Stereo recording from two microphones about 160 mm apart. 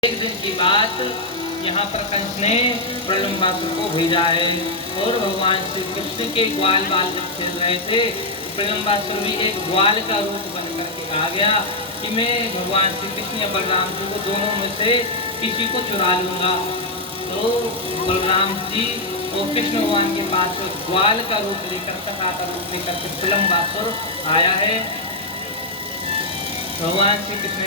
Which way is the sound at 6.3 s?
35° left (ahead or behind).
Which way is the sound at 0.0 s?
30° left (ahead or behind).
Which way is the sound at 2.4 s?
35° left (ahead or behind).